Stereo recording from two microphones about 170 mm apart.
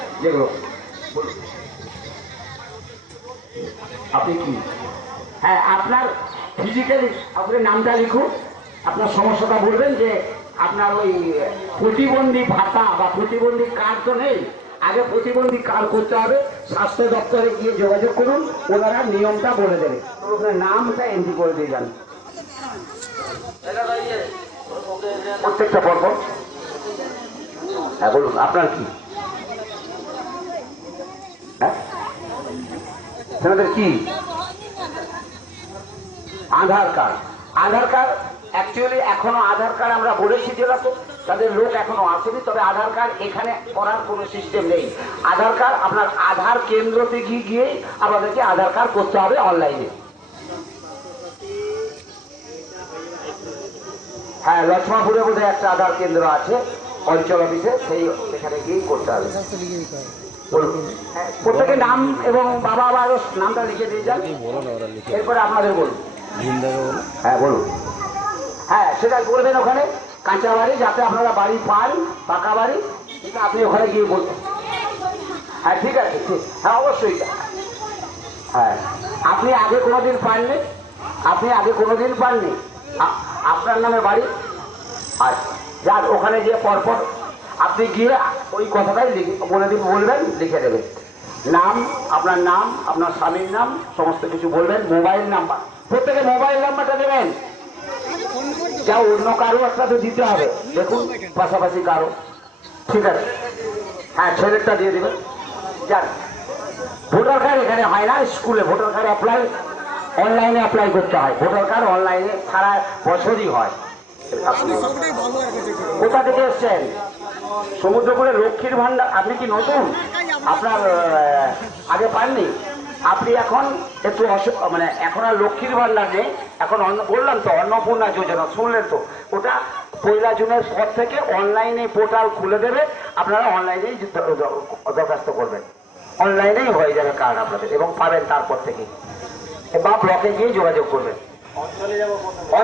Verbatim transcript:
দেখো আপনি কি হ্যাঁ আপনার ফিজিক্যালি আপনার নামটা লিখুন, আপনার সমস্যাটা বলবেন যে আপনার ওই প্রতিবন্ধী ভাতা বা প্রতিবন্ধী কার্ড তো নেই, আগে প্রতিবন্ধী কার্ড করতে হবে, স্বাস্থ্য দপ্তরে গিয়ে যোগাযোগ করুন, ওনারা নিয়মটা বলে দেবে, ওখানে নামটা এন্ট্রি করে দিয়ে যান প্রত্যেকটা পর্ব। হ্যাঁ বলুন আপনার কি হ্যাঁ আপনাদের কি আধার কার্ড? আধার কার্ড অ্যাকচুয়ালি এখনো আধার কার্ড আমরা বলেছি যেরকম তাদের লোক এখনো আসেনি, তবে আধার কার্ড এখানে করার কোনো সিস্টেম নেই। আধার কার্ড আপনার আধার কেন্দ্রতে গিয়ে গিয়ে আমাদেরকে আধার কার্ড করতে হবে অনলাইনে। হ্যাঁ লক্ষ্মণপুরে বোধহয় একটা আধার কেন্দ্র আছে অঞ্চল অফিসে, সেই এখানে গিয়েই করতে হবে। প্রত্যেকে নাম এবং বাবা আবার নামটা লিখে দিয়ে যান, এরপরে আপনাদের বলুন। হ্যাঁ বলুন। হ্যাঁ সেটা বলবেন ওখানে কাঁচা বাড়ি, যাতে আপনারা বাড়ি পান পাকা বাড়ি, এটা আপনি ওখানে গিয়ে বলবেন। হ্যাঁ ঠিক আছে, হ্যাঁ অবশ্যই। হ্যাঁ আপনি আগে কোনোদিন পাননি, আপনি আগে কোনোদিন পাননি, আপনার নামে বাড়ি আচ্ছা যার ওখানে গিয়ে পরপর আপনি গিয়ে ওই কথাটাই লিখে বলে দিন, বলবেন লিখে দেবেন। নাম, আপনার নাম, আপনার স্বামীর নাম সমস্ত কিছু বলবেন, মোবাইল নাম্বার, প্রত্যেকে মোবাইল নাম্বারটা দেবেন, যা অন্য কারো একটা তো দিতে হবে, দেখুন পাশাপাশি কারো, ঠিক আছে। হ্যাঁ ছেলেরটা দিয়ে দেবেন। যান ভোটার কার্ড এখানে হয় না, স্কুলে ভোটার কার্ড অ্যাপ্লাই অনলাইনে অ্যাপ্লাই করতে হয়, ভোটার কার্ড অনলাইনে সারা বছরই হয়। কোথা থেকে এসছেন? সমুদ্রপুরে লক্ষ্মীর ভান্ডার। আপনি কি নতুন? আপনার আগে পাননি? আপনি এখন একটু মানে এখন আর লক্ষ্মীর ভান্ডার নেই, এখন বললাম তো অন্নপূর্ণা যোজনা, শুনলেন তো, ওটা পয়লা জুনের পর থেকে অনলাইনে পোর্টাল খুলে দেবে, আপনারা অনলাইনেই দরখাস্ত করবেন, অনলাইনেই হয়ে যাবে কার্ড আপনাদের এবং পাবেন তারপর থেকে, বা ব্লকে গিয়ে যোগাযোগ করবেন।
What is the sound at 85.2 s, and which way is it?
Speech, 10° right (ahead or behind).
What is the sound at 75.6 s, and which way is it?
Speech, 20° right (ahead or behind).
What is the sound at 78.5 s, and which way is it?
Speech, 15° right (ahead or behind).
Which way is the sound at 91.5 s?
10° right (ahead or behind).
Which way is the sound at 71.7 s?
15° right (ahead or behind).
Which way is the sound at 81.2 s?
10° right (ahead or behind).